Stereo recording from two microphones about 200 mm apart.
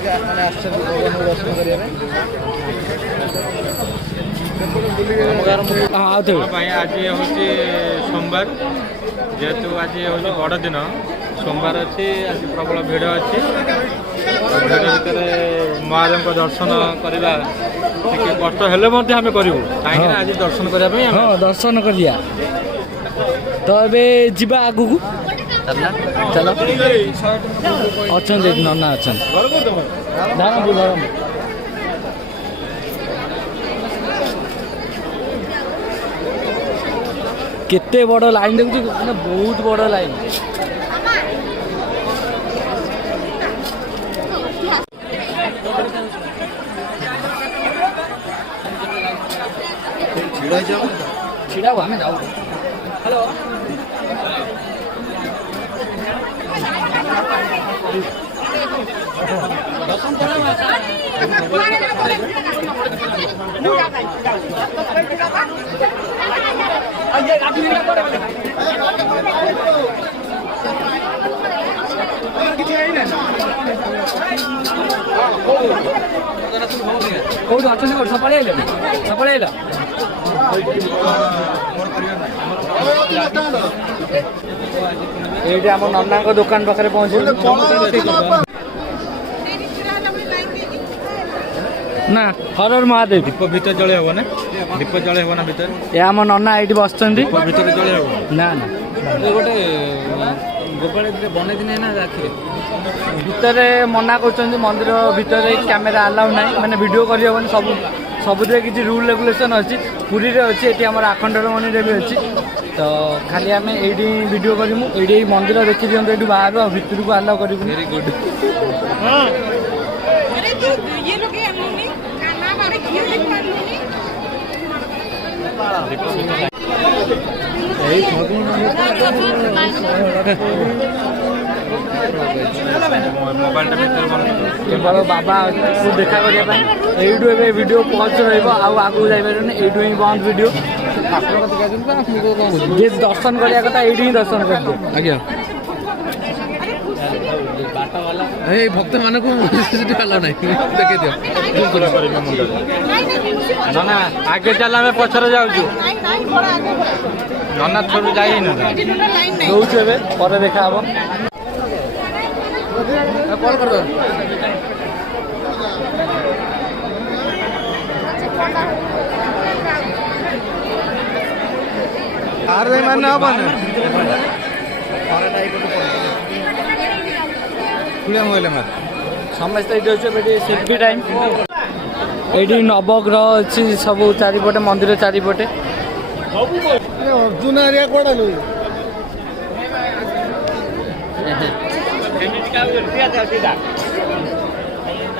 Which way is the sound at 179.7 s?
Centre (ahead or behind).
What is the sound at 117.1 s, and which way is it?
A man's voice, 15° right (ahead or behind).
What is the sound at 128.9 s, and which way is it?
Speech, 30° left (ahead or behind).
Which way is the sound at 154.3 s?
5° left (ahead or behind).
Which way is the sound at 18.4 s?
5° left (ahead or behind).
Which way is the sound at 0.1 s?
35° right (ahead or behind).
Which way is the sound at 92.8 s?
10° left (ahead or behind).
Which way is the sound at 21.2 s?
45° left (ahead or behind).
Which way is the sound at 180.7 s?
30° right (ahead or behind).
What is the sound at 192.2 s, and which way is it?
Speech, 55° right (ahead or behind).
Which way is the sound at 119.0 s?
35° right (ahead or behind).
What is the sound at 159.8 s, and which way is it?
Speech, 20° right (ahead or behind).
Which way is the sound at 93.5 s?
55° left (ahead or behind).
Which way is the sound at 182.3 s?
30° left (ahead or behind).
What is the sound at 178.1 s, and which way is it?
A man's voice, 25° left (ahead or behind).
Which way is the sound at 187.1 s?
50° right (ahead or behind).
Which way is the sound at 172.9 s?
5° right (ahead or behind).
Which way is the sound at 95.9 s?
10° left (ahead or behind).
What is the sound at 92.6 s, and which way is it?
A man's voice, 25° left (ahead or behind).